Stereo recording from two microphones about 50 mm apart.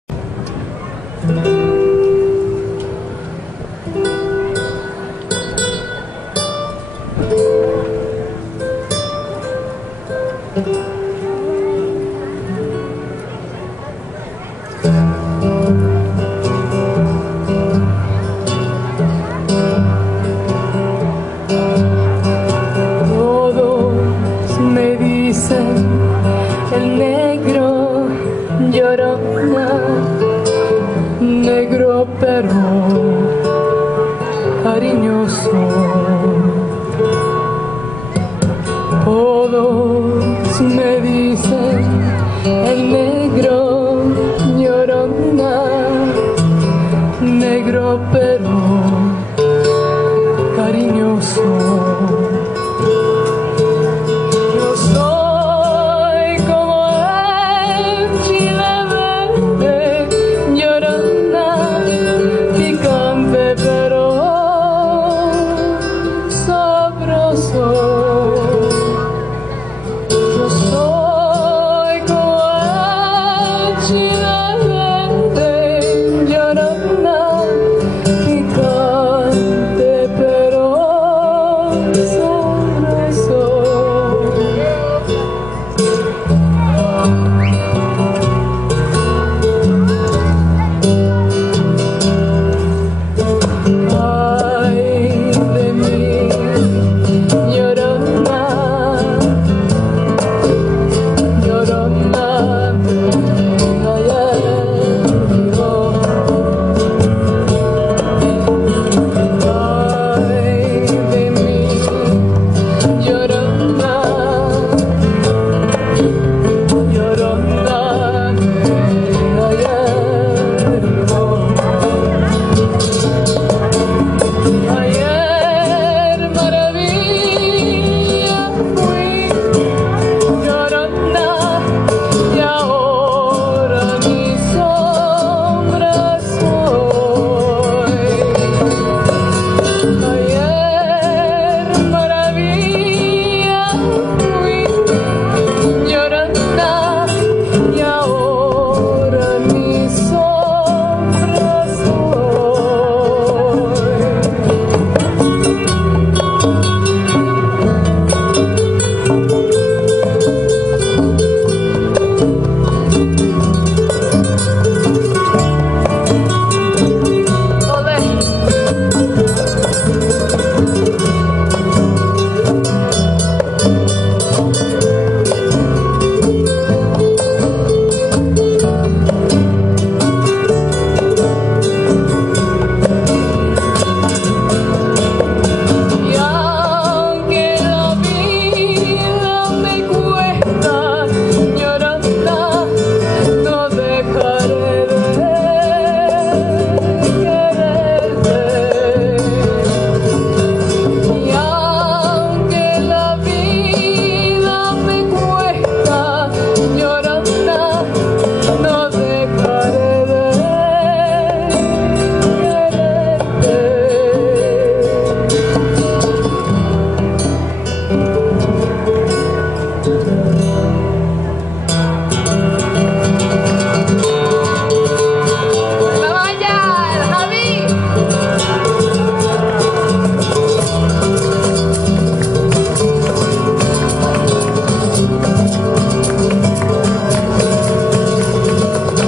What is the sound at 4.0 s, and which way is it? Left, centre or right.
Music, right.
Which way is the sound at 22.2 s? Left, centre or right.
Right.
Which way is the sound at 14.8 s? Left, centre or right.
Right.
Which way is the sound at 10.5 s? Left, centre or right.
Right.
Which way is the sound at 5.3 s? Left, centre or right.
Right.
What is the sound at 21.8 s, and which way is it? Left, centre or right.
Music, centre.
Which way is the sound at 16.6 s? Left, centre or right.
Centre.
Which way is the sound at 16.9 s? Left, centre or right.
Right.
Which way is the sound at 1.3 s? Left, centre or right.
Right.